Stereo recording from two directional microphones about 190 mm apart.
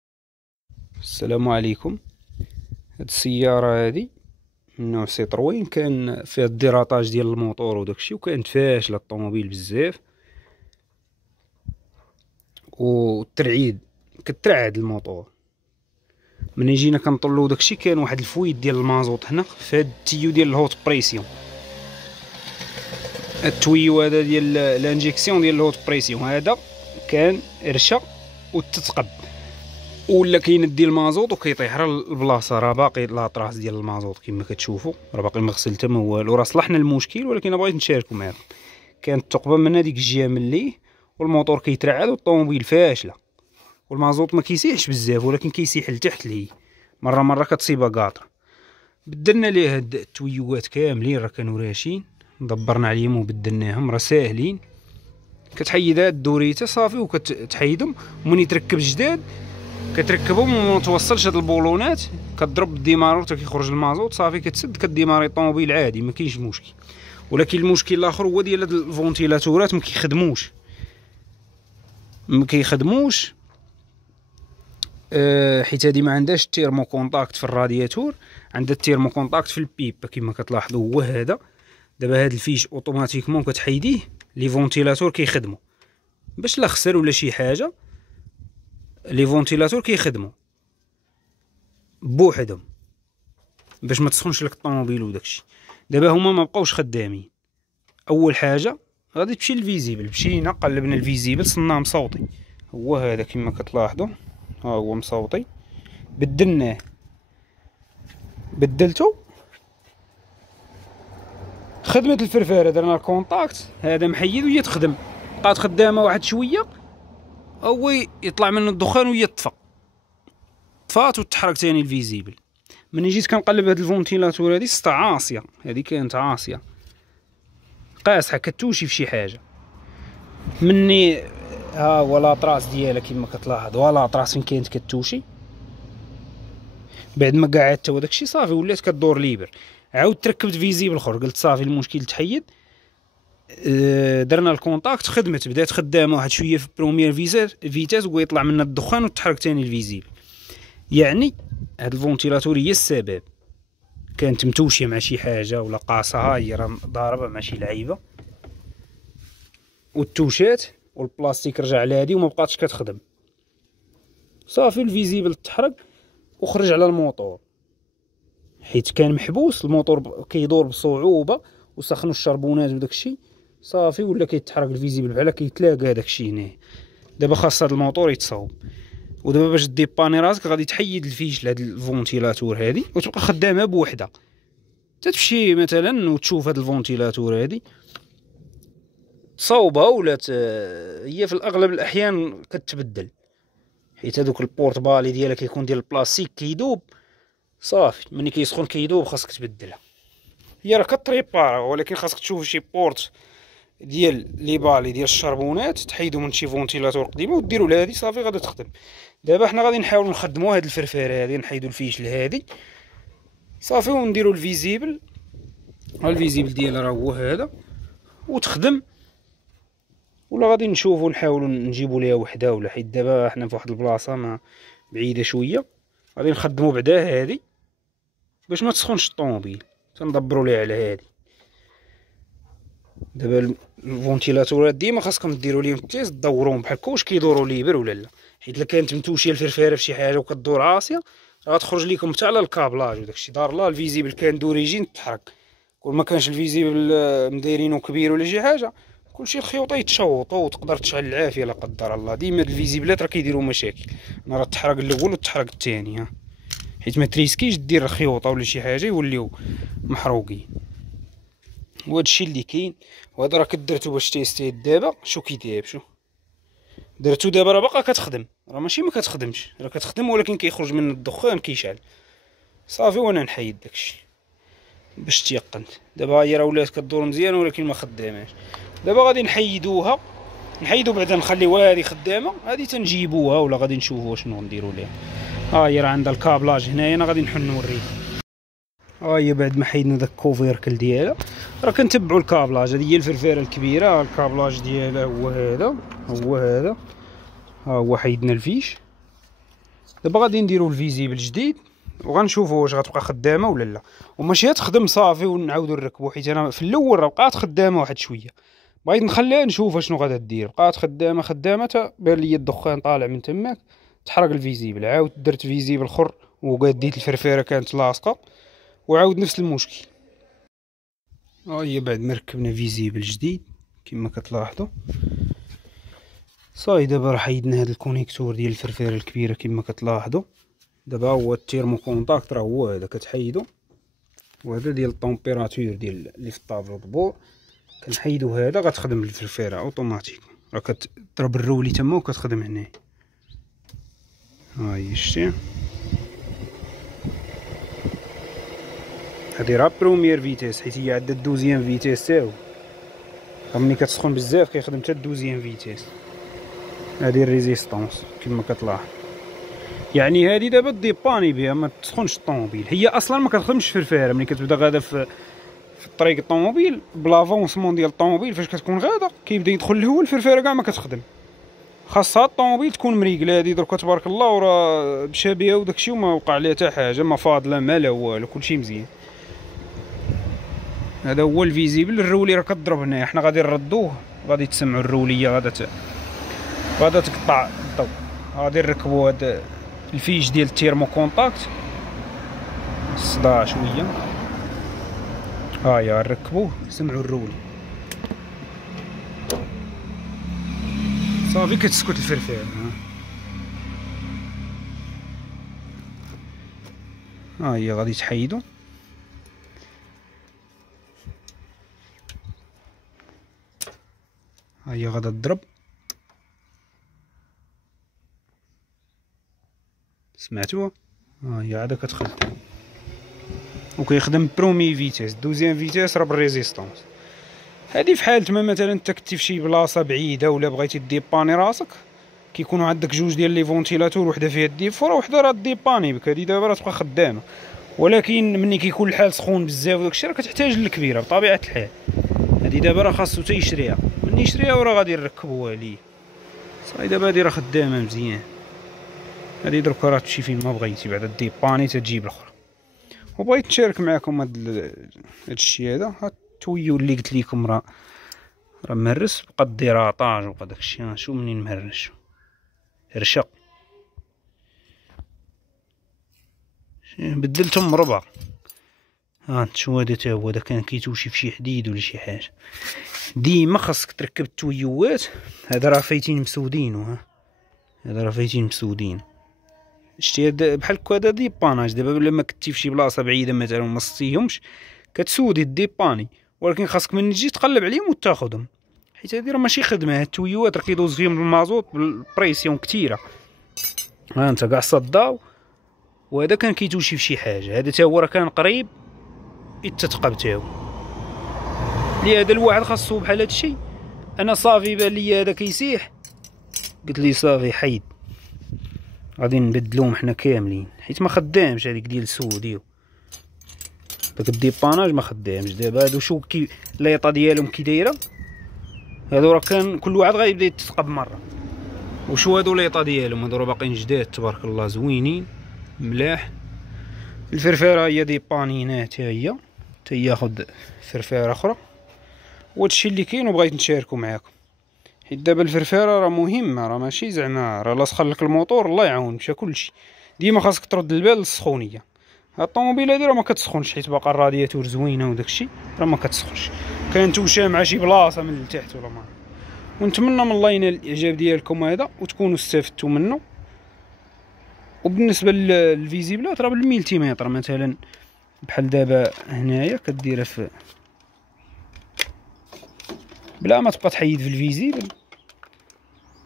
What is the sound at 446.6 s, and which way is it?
Speech, 15° right (ahead or behind).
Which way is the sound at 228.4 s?
5° right (ahead or behind).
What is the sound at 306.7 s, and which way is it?
Speech, centre (ahead or behind).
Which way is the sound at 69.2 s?
15° right (ahead or behind).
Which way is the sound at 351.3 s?
Centre (ahead or behind).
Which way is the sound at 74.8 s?
15° right (ahead or behind).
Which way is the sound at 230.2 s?
5° left (ahead or behind).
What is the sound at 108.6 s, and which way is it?
Speech, 15° right (ahead or behind).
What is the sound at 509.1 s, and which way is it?
Speech, 10° right (ahead or behind).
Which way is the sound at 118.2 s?
5° right (ahead or behind).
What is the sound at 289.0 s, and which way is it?
Speech, 15° left (ahead or behind).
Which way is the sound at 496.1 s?
5° right (ahead or behind).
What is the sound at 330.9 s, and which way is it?
Speech, 5° left (ahead or behind).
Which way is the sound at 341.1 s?
10° right (ahead or behind).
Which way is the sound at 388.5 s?
5° left (ahead or behind).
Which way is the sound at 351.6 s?
10° left (ahead or behind).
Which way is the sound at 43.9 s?
15° left (ahead or behind).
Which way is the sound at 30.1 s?
Centre (ahead or behind).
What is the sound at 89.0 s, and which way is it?
Speech, 5° left (ahead or behind).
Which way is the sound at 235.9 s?
15° left (ahead or behind).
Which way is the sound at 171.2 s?
55° left (ahead or behind).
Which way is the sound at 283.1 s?
10° left (ahead or behind).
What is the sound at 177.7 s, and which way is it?
Speech, 10° left (ahead or behind).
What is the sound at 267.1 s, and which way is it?
Speech, centre (ahead or behind).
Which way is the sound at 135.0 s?
15° left (ahead or behind).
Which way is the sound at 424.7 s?
10° right (ahead or behind).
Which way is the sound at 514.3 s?
15° right (ahead or behind).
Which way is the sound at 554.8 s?
Centre (ahead or behind).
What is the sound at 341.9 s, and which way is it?
Speech, 20° right (ahead or behind).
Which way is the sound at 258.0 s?
15° left (ahead or behind).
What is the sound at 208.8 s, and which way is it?
Speech, 5° right (ahead or behind).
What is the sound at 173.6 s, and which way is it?
Speech, 25° left (ahead or behind).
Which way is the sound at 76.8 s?
Centre (ahead or behind).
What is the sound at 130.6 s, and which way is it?
Speech, 5° right (ahead or behind).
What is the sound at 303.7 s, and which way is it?
Speech, centre (ahead or behind).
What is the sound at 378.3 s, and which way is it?
Speech, 5° left (ahead or behind).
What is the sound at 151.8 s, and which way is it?
Speech, 10° left (ahead or behind).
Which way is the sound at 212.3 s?
10° left (ahead or behind).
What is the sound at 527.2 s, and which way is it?
Speech, 15° right (ahead or behind).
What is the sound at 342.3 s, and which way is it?
Speech, 5° right (ahead or behind).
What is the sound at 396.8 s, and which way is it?
Speech, 5° right (ahead or behind).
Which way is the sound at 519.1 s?
5° right (ahead or behind).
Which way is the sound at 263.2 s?
20° left (ahead or behind).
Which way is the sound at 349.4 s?
5° right (ahead or behind).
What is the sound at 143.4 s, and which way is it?
Speech, 10° left (ahead or behind).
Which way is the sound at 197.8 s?
15° left (ahead or behind).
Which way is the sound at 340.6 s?
25° left (ahead or behind).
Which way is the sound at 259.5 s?
10° left (ahead or behind).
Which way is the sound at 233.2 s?
5° left (ahead or behind).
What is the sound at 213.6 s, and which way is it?
Speech, 10° left (ahead or behind).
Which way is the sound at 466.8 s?
Centre (ahead or behind).